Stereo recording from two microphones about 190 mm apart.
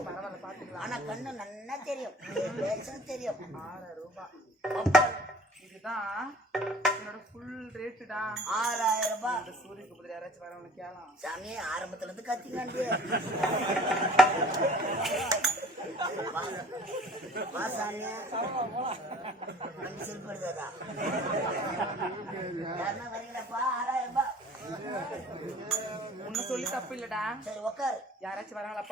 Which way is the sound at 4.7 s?
Centre (ahead or behind).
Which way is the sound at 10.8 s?
Centre (ahead or behind).